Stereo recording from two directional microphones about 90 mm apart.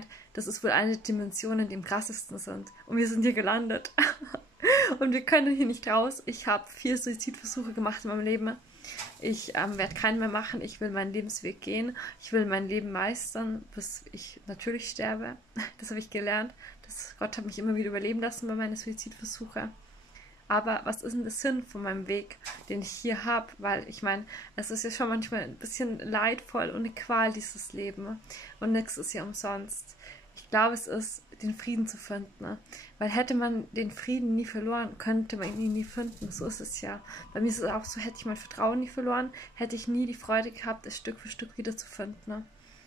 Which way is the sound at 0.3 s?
40° left (ahead or behind).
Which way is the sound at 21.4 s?
40° left (ahead or behind).